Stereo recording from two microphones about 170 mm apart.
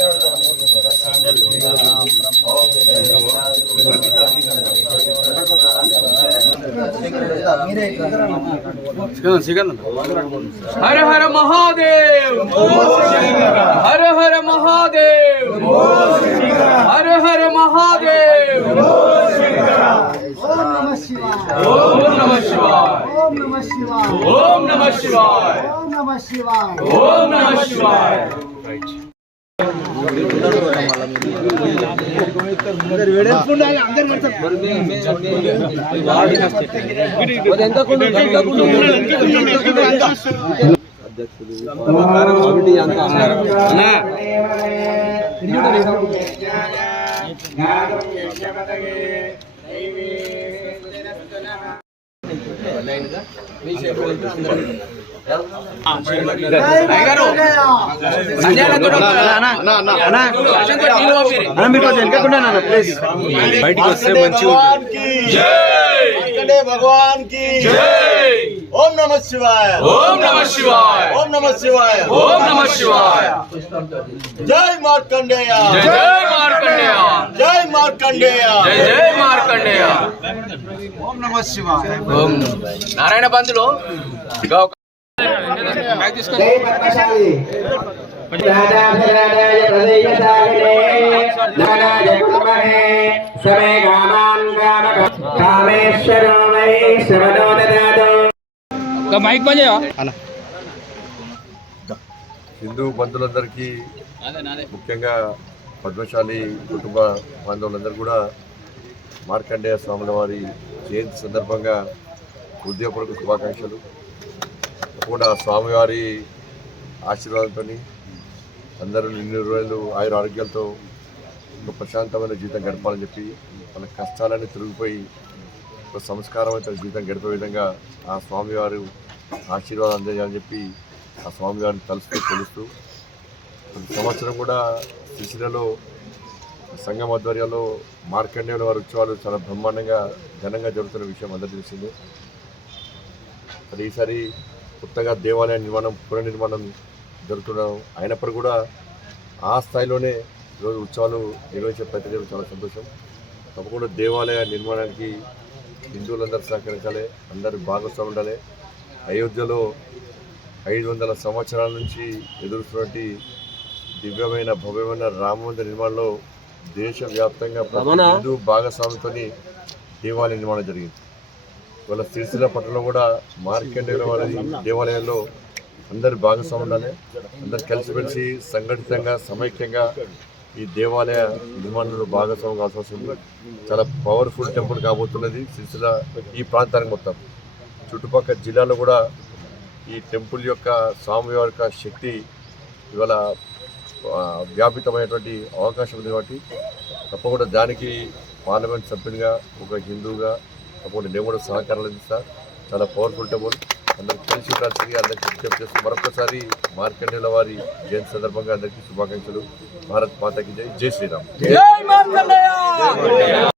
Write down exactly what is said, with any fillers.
हर हर महादेव, हर हर महादेव, हर हर महादेव। ओम नमः शिवाय, ओम नमः शिवाय, ओम नमः शिवाय, ओम नमः शिवाय, ओम नमः शिवाय, ओम नमः शिवाय। బయటికి వస్తే మంచిగా भगवान की जय। ओम नमः शिवाय, ओम नमः शिवाय, ओम नमः शिवाय, ओम नमः शिवाय। जय मार्कंडेय, जय मार्कंडेय, जय मार्कंडेय, जय मार्कंडेय। ओम नमः शिवाय। ओम नारायण बंधुलो जय पद्मशाली राजाधिराजाय प्रदेयसागिने नानाय कुर्महे समे कामान् काम कामेश्वरो वै श्रवणो ददातु। का माइक बजे అన్న హిందూ బంధువులందరికీ ముఖ్యంగా పద్మశాలి కుటుంబ బాంధవులందరూ కూడా మార్కండేయ స్వాముల వారి జయంతి సందర్భంగా హృదయపూర్వక శుభాకాంక్షలు। కూడా స్వామివారి ఆశీర్వాదంతో అందరూ నిన్ను రోజులు ఆయుర ఆరోగ్యాలతో ఒక ప్రశాంతమైన జీవితం గడపాలని చెప్పి వాళ్ళ కష్టాలన్నీ తిరిగిపోయి ఒక సంస్కారమైన జీవితం గడిపే విధంగా ఆ స్వామివారు ఆశీర్వాదం అందించాలని చెప్పి ఆ స్వామివారిని తలుస్తూ కొలుస్తూ ప్రతి సంవత్సరం కూడా శిశిరలో సంఘం ఆధ్వర్యంలో మార్కండేయుల వారి ఉత్సవాలు చాలా బ్రహ్మాండంగా ఘనంగా జరుగుతున్న విషయం అందరికీ తెలిసిందే। మరి ఈసారి కొత్తగా దేవాలయ నిర్మాణం పునర్నిర్మాణం జరుగుతున్నాం అయినప్పుడు కూడా ఆ స్థాయిలోనే ఈరోజు ఉత్సవాలు నిర్వహించే ప్రయత్నం చాలా సంతోషం। తప్పకుండా దేవాలయ నిర్మాణానికి హిందువులందరూ సహకరించాలి, అందరూ భాగస్వామి ఉండాలి। అయోధ్యలో ఐదు వందల సంవత్సరాల నుంచి ఎదురుస్తున్నటువంటి దివ్యమైన భవ్యమైన రామమందిర నిర్మాణంలో దేశవ్యాప్తంగా హిందూ భాగస్వామితో దేవాలయ నిర్మాణం జరిగింది। వాళ్ళ సిరిసిల్ల పట్టణంలో కూడా మార్కండేయుల వారి దేవాలయంలో అందరు భాగస్వామి ఉండాలి, అందరు కలిసిమెలిసి సంఘటితంగా సమైక్యంగా ఈ దేవాలయ నిర్మాణంలో భాగస్వామి కావాల్సి వస్తుంది। చాలా పవర్ఫుల్ టెంపుల్ కాబోతున్నది సిరిసిల్ల ఈ ప్రాంతానికి మొత్తం చుట్టుపక్కల జిల్లాలో కూడా ఈ టెంపుల్ యొక్క స్వామివారి యొక్క శక్తి ఇవాళ వ్యాపితమైనటువంటి అవకాశం ఉంది కాబట్టి తప్పకుండా దానికి పార్లమెంట్ సభ్యునిగా ఒక హిందూగా తప్పకుండా నేను కూడా సహకారాలు అందిస్తా। చాలా పవర్ఫుల్ టెంపుల్ అందరికి కలిసి ఉండాల్సింది అందరికీ విజ్ఞప్తి చేస్తూ మరొకసారి మార్కండేయుల వారి జయంతి సందర్భంగా అందరికీ శుభాకాంక్షలు। భారత్ మాతాకి జై, జై శ్రీరామ్।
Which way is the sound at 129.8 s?
10° left (ahead or behind).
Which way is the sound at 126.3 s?
20° left (ahead or behind).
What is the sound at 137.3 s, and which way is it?
Speech, 20° left (ahead or behind).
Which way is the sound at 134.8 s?
65° left (ahead or behind).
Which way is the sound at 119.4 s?
25° left (ahead or behind).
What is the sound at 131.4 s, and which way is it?
Speech, 25° left (ahead or behind).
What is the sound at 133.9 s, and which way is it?
Speech, 20° left (ahead or behind).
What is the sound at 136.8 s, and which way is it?
Speech, 35° left (ahead or behind).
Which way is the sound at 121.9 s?
25° left (ahead or behind).